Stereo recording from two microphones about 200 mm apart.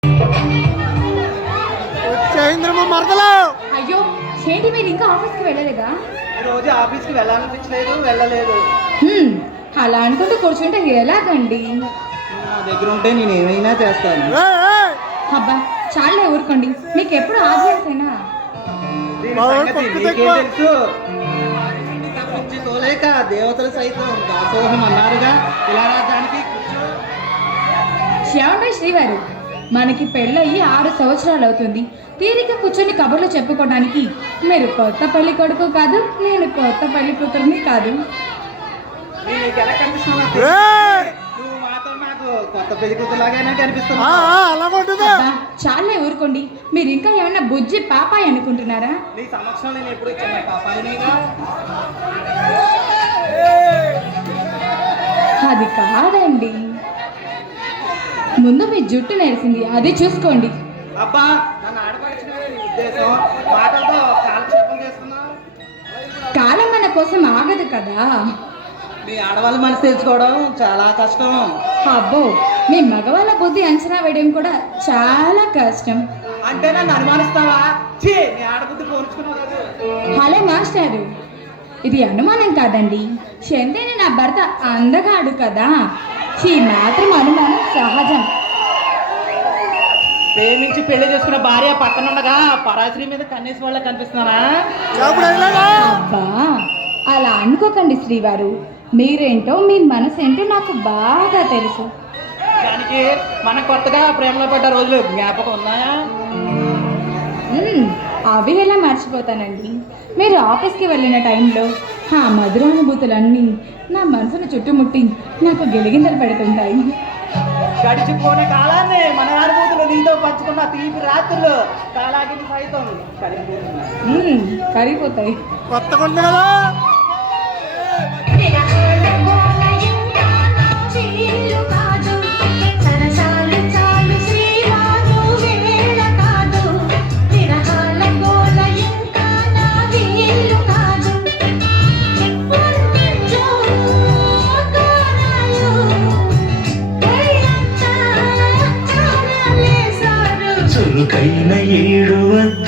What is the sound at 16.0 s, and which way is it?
Speech, 55° right (ahead or behind).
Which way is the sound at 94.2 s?
45° right (ahead or behind).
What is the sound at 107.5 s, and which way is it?
Music, 50° right (ahead or behind).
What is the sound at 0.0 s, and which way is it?
Music, 60° right (ahead or behind).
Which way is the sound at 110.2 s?
45° right (ahead or behind).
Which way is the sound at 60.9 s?
55° right (ahead or behind).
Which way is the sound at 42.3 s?
55° right (ahead or behind).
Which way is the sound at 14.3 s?
20° right (ahead or behind).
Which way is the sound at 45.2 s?
55° right (ahead or behind).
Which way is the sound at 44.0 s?
10° right (ahead or behind).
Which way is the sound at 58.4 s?
50° right (ahead or behind).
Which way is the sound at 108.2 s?
50° right (ahead or behind).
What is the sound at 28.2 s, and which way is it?
A woman's voice, 55° right (ahead or behind).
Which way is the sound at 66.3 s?
50° right (ahead or behind).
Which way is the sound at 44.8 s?
20° right (ahead or behind).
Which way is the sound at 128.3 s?
50° right (ahead or behind).